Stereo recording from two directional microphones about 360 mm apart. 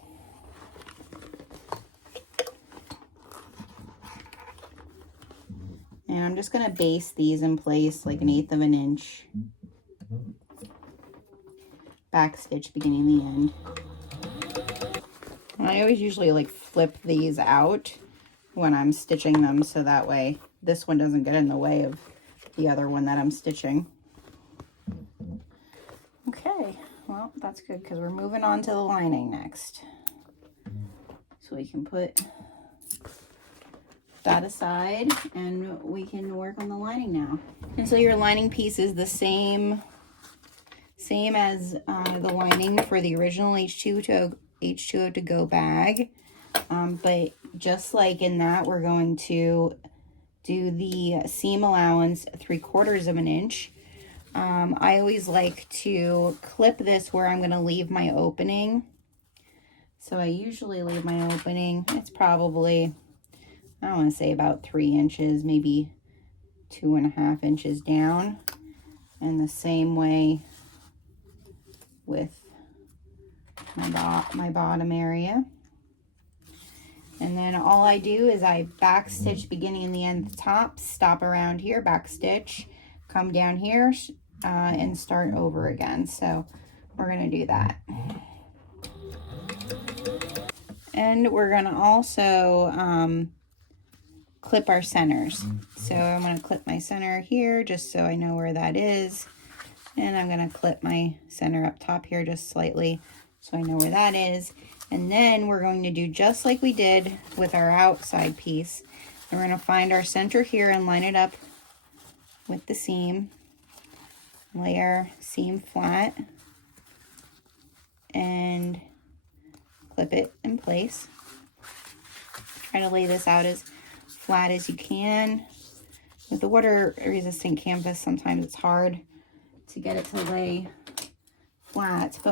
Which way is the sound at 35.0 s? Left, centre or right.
Centre.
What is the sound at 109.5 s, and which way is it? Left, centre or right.
Speech, left.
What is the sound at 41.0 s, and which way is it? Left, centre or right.
A woman's voice, left.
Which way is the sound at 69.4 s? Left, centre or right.
Left.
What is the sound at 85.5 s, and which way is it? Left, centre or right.
A woman's voice, left.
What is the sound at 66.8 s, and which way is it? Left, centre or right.
A woman's voice, left.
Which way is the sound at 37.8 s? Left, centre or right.
Left.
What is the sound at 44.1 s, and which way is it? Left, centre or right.
Speech, left.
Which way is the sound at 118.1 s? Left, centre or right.
Left.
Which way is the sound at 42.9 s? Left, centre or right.
Left.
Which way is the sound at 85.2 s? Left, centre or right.
Left.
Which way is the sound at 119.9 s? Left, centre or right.
Left.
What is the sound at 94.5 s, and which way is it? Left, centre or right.
Speech, centre.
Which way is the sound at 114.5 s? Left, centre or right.
Left.